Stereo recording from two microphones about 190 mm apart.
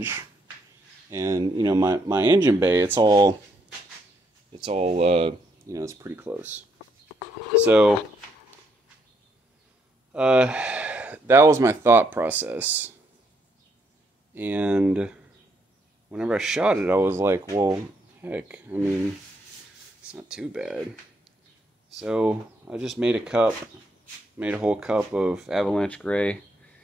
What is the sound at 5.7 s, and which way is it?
Speech, 15° right (ahead or behind).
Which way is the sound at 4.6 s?
35° right (ahead or behind).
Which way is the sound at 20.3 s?
5° right (ahead or behind).